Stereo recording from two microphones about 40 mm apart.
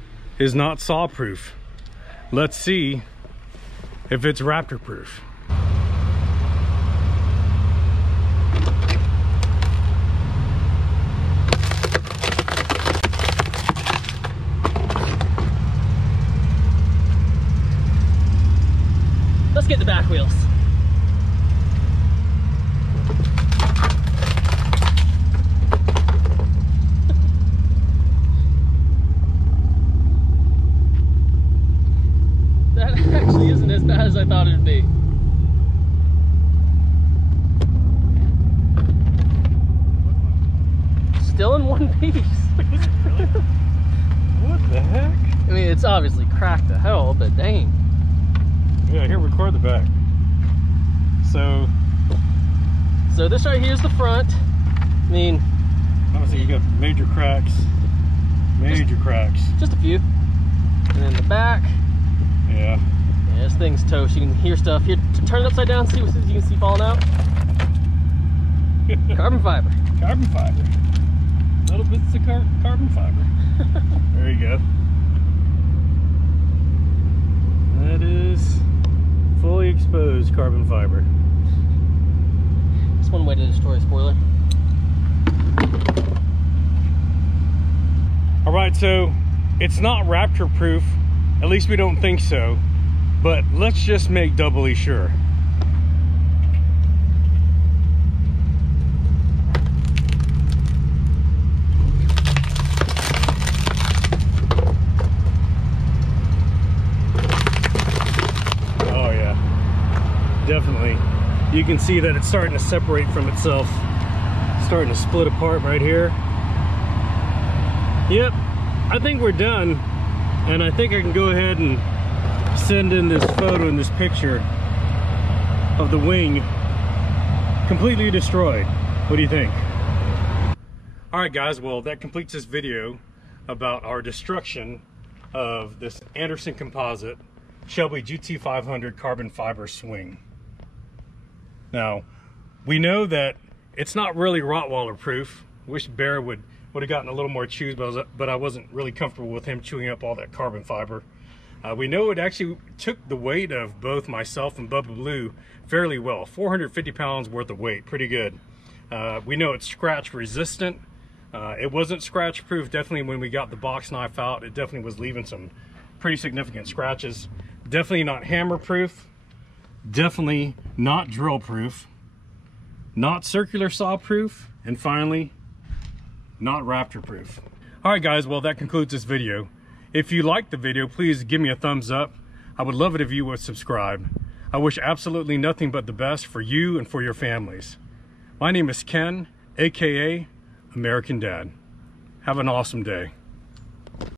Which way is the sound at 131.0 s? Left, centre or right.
Centre.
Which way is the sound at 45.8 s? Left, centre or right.
Centre.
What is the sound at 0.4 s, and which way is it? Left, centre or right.
Speech, centre.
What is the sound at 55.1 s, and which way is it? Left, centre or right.
Speech, centre.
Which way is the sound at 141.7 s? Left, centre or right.
Centre.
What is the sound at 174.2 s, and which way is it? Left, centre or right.
Speech, centre.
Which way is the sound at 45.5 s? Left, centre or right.
Centre.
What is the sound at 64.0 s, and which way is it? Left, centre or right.
Speech, centre.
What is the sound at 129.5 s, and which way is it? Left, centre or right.
Vehicle, left.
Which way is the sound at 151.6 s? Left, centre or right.
Centre.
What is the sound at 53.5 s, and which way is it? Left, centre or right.
Speech, centre.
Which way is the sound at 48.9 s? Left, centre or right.
Centre.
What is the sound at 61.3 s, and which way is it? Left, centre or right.
Speech, centre.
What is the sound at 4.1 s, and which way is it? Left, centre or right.
Speech, left.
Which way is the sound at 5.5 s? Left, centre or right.
Centre.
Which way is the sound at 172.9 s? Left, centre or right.
Centre.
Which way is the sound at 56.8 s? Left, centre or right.
Centre.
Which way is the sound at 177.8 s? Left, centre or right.
Centre.